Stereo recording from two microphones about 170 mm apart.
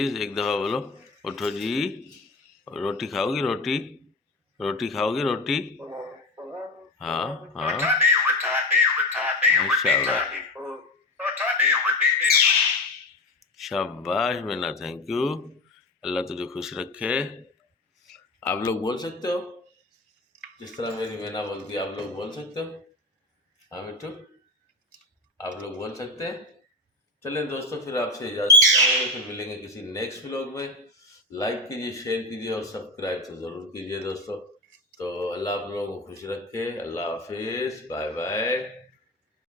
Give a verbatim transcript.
एक दफ़ा बोलो, उठो जी। रोटी खाओगी? रोटी रोटी खाओगी? रोटी हाँ हाँ शाबाश शाबाश बेटा, थैंक यू। अल्लाह तुझे खुश रखे। आप लोग बोल सकते हो जिस तरह मेरी मैना बोलती है, आप लोग बोल सकते हो? हाँ मिट्टू, आप लोग बोल सकते हैं। चलें दोस्तों, फिर आपसे इजाज़त चाहेंगे, फिर मिलेंगे किसी नेक्स्ट व्लॉग में। लाइक कीजिए, शेयर कीजिए और सब्सक्राइब तो ज़रूर कीजिए दोस्तों। तो अल्लाह आप लोगों को खुश रखे। अल्लाह हाफिज़, बाय बाय।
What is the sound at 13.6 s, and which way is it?
A man's voice, centre (ahead or behind).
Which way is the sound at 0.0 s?
Centre (ahead or behind).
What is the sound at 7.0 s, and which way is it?
A man's voice, centre (ahead or behind).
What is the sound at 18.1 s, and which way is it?
Speech, 10° left (ahead or behind).